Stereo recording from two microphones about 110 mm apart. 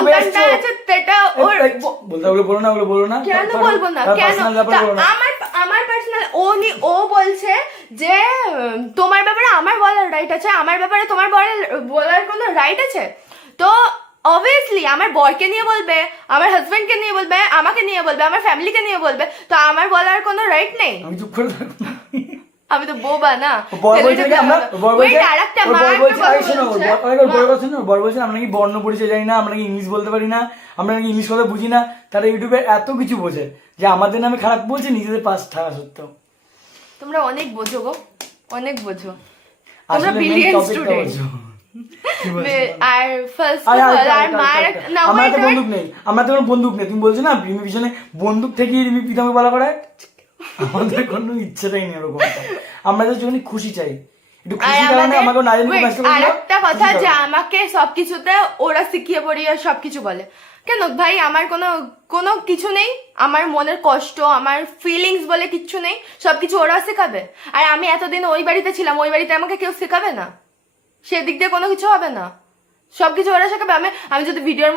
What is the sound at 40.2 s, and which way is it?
A woman's voice, 5° right (ahead or behind).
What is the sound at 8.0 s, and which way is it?
A woman's voice, centre (ahead or behind).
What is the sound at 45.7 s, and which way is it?
A man's voice, 25° left (ahead or behind).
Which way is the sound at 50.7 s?
25° left (ahead or behind).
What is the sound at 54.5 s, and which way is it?
A woman's voice, 5° right (ahead or behind).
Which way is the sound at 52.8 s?
25° left (ahead or behind).